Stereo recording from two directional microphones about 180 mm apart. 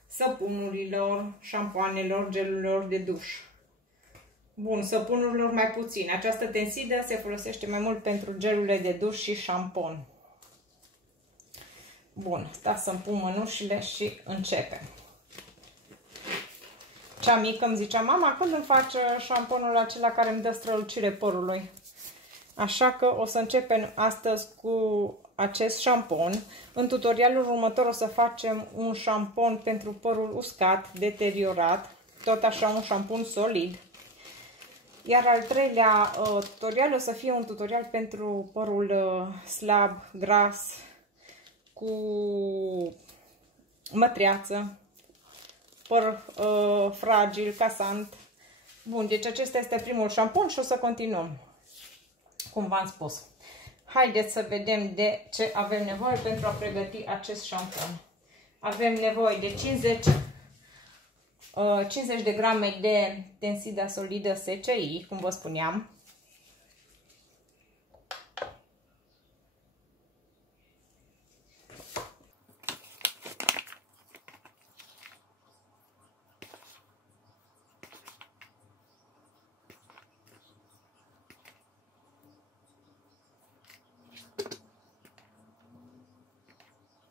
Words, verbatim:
săpunurilor, șampoanelor, gelurilor de duș. Bun, săpunurilor mai puțin. Această tensidă se folosește mai mult pentru gelurile de duș și șampon. Bun, stați să-mi pun mănușile și începem. Cea mică îmi zicea, mama, când îmi faci șamponul acela care îmi dă strălucire părului? Așa că o să începem astăzi cu acest șampon. În tutorialul următor o să facem un șampon pentru părul uscat, deteriorat, tot așa un șampon solid. Iar al treilea uh, tutorial o să fie un tutorial pentru părul uh, slab, gras, cu mătreață, păr uh, fragil, casant. Bun, deci acesta este primul șampon și o să continuăm, cum v-am spus. Haideți să vedem de ce avem nevoie pentru a pregăti acest șampon. Avem nevoie de cincizeci, uh, cincizeci de grame de tensida solidă S C I, cum vă spuneam.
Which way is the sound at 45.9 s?
35° right (ahead or behind).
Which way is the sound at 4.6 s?
50° right (ahead or behind).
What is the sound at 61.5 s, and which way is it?
Speech, 25° right (ahead or behind).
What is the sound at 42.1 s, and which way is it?
Speech, 40° right (ahead or behind).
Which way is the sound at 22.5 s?
30° right (ahead or behind).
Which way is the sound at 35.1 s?
35° right (ahead or behind).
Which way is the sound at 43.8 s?
35° right (ahead or behind).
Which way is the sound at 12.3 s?
35° right (ahead or behind).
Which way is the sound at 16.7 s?
30° right (ahead or behind).